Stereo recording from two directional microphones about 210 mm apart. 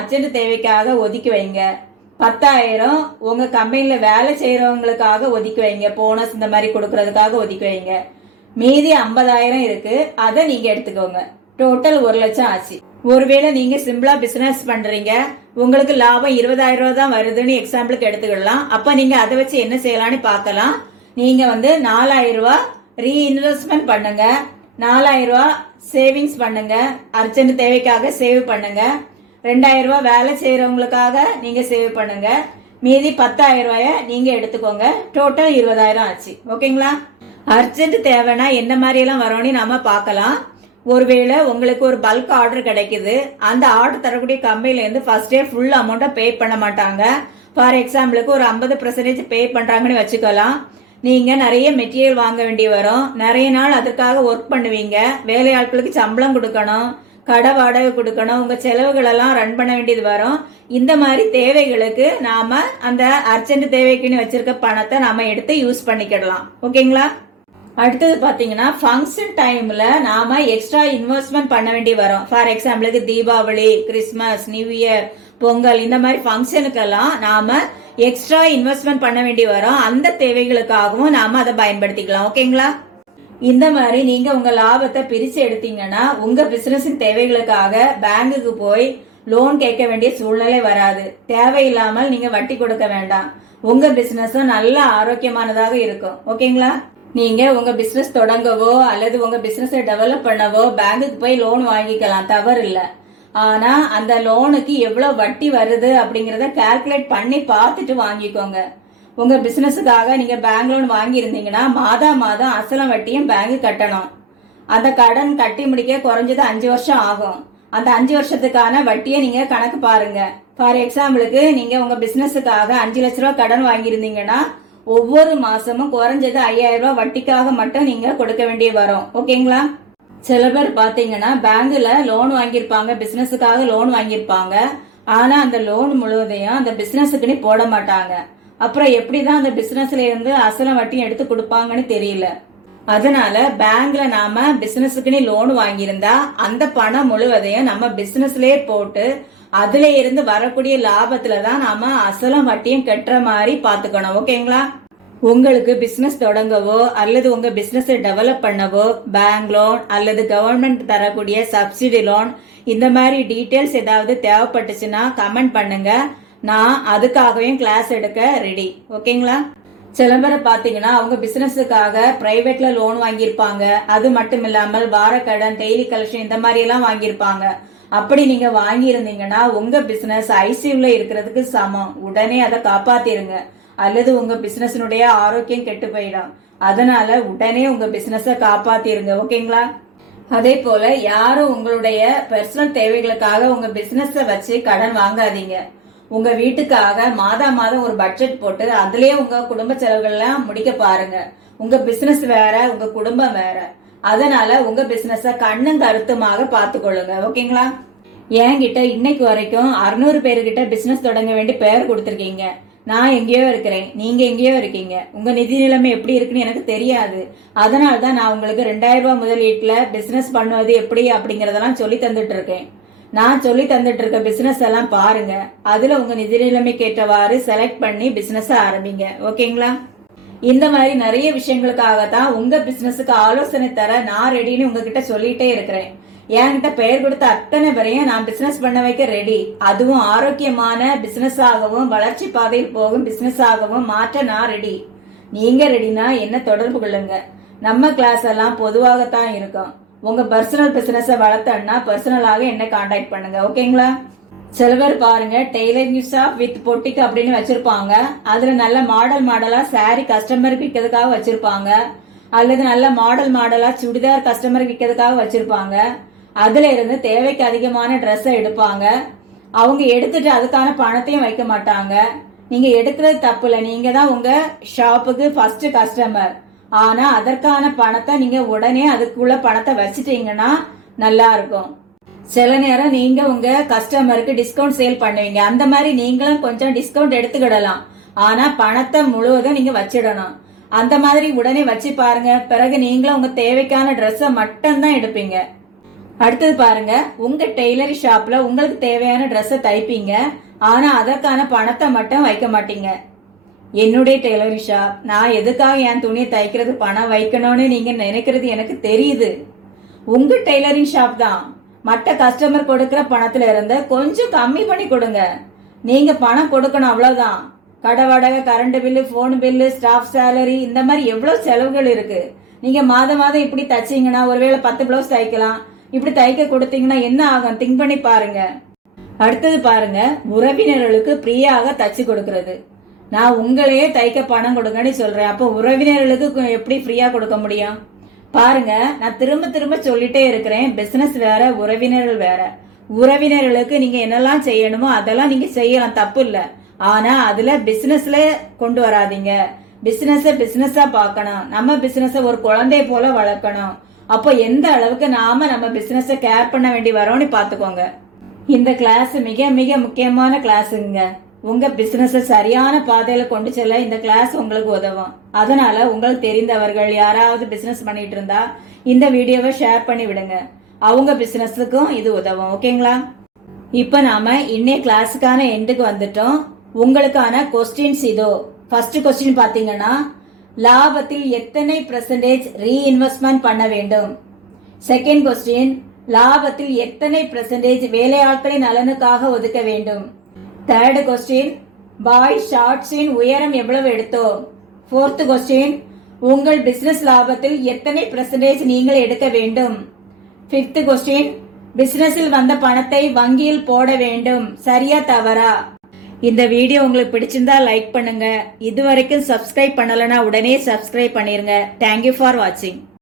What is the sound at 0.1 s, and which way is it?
Speech, 50° right (ahead or behind).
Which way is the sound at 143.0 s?
50° right (ahead or behind).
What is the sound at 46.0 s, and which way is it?
A woman's voice, 50° right (ahead or behind).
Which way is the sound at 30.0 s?
50° right (ahead or behind).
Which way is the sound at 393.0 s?
50° right (ahead or behind).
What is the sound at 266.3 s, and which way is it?
A woman's voice, 50° right (ahead or behind).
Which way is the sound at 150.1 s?
50° right (ahead or behind).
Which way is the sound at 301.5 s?
50° right (ahead or behind).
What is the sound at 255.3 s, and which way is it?
A woman's voice, 50° right (ahead or behind).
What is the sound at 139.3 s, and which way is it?
A woman's voice, 55° right (ahead or behind).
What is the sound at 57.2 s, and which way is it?
A woman's voice, 50° right (ahead or behind).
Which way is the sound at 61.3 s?
50° right (ahead or behind).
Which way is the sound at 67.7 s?
55° right (ahead or behind).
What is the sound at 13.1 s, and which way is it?
Speech, 55° right (ahead or behind).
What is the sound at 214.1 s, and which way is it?
A woman's voice, 50° right (ahead or behind).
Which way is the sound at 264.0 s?
50° right (ahead or behind).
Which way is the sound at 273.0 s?
50° right (ahead or behind).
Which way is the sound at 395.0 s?
50° right (ahead or behind).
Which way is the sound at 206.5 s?
55° right (ahead or behind).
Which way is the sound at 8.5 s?
50° right (ahead or behind).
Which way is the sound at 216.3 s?
55° right (ahead or behind).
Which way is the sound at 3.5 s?
55° right (ahead or behind).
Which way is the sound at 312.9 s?
50° right (ahead or behind).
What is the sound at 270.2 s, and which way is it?
A woman's voice, 50° right (ahead or behind).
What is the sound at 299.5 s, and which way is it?
A woman's voice, 55° right (ahead or behind).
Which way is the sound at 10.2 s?
55° right (ahead or behind).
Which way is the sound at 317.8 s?
50° right (ahead or behind).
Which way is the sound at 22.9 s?
50° right (ahead or behind).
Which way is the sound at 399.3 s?
50° right (ahead or behind).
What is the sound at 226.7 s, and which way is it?
A woman's voice, 55° right (ahead or behind).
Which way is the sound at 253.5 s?
50° right (ahead or behind).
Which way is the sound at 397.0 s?
50° right (ahead or behind).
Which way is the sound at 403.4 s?
50° right (ahead or behind).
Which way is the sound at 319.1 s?
50° right (ahead or behind).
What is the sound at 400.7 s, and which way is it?
A woman's voice, 50° right (ahead or behind).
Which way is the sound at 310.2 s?
55° right (ahead or behind).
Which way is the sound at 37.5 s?
50° right (ahead or behind).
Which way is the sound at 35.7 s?
55° right (ahead or behind).